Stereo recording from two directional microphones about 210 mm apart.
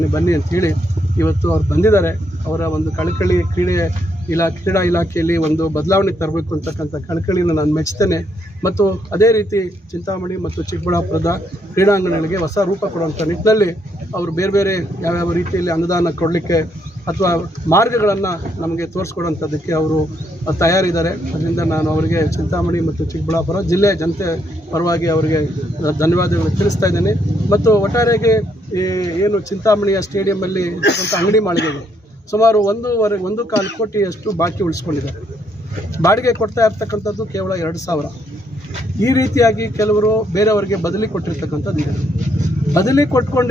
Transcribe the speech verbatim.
ಬನ್ನಿ ಅಂತೇಳಿ ಇವತ್ತು ಅವ್ರು ಬಂದಿದ್ದಾರೆ. ಅವರ ಒಂದು ಕಳಕಳಿ ಕ್ರೀಡೆ ಇಲಾ ಕ್ರೀಡಾ ಇಲಾಖೆಯಲ್ಲಿ ಒಂದು ಬದಲಾವಣೆ ತರಬೇಕು ಅಂತಕ್ಕಂಥ ಕಳಕಳಿಯನ್ನು ನಾನು ಮೆಚ್ತೇನೆ. ಮತ್ತು ಅದೇ ರೀತಿ ಚಿಂತಾಮಣಿ ಮತ್ತು ಚಿಕ್ಕಬಳ್ಳಾಪುರದ ಕ್ರೀಡಾಂಗಣಗಳಿಗೆ ಹೊಸ ರೂಪ ಕೊಡುವಂಥ ನಿಟ್ಟಿನಲ್ಲಿ ಅವರು ಬೇರೆ ಬೇರೆ ಯಾವ್ಯಾವ ರೀತಿಯಲ್ಲಿ ಅನುದಾನ ಕೊಡಲಿಕ್ಕೆ ಅಥವಾ ಮಾರ್ಗಗಳನ್ನು ನಮಗೆ ತೋರಿಸ್ಕೊಡೋಂಥದ್ದಕ್ಕೆ ಅವರು ತಯಾರಿದ್ದಾರೆ. ಅದರಿಂದ ನಾನು ಅವರಿಗೆ ಚಿಂತಾಮಣಿ ಮತ್ತು ಚಿಕ್ಕಬಳ್ಳಾಪುರ ಜಿಲ್ಲೆಯ ಜನತೆ ಪರವಾಗಿ ಅವರಿಗೆ ಧನ್ಯವಾದಗಳು ತಿಳಿಸ್ತಾ ಇದ್ದೇನೆ. ಮತ್ತು ಒಟ್ಟಾರೆಯಾಗಿ ಈ ಏನು ಚಿಂತಾಮಣಿಯ ಸ್ಟೇಡಿಯಮಲ್ಲಿ ಇರ್ತಕ್ಕಂಥ ಅಂಗಡಿ ಮಾಳಿಗೆಗಳು ಸುಮಾರು ಒಂದೂವರೆ ಒಂದು ಕಾಲು ಕೋಟಿಯಷ್ಟು ಬಾಕಿ ಉಳಿಸ್ಕೊಂಡಿದ್ದಾರೆ. ಬಾಡಿಗೆ ಕೊಡ್ತಾ ಇರ್ತಕ್ಕಂಥದ್ದು ಕೇವಲ ಎರಡು ಸಾವಿರ. ಈ ರೀತಿಯಾಗಿ ಕೆಲವರು ಬೇರೆಯವರಿಗೆ ಬದಲಿ ಕೊಟ್ಟಿರ್ತಕ್ಕಂಥದ್ದು ಇದೆ. ಬದಲಿ ಕೊಟ್ಕೊಂಡು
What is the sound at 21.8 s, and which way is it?
Speech, 15° left (ahead or behind).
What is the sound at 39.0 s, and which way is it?
Speech, 15° left (ahead or behind).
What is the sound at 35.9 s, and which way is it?
Speech, 15° left (ahead or behind).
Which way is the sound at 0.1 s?
15° left (ahead or behind).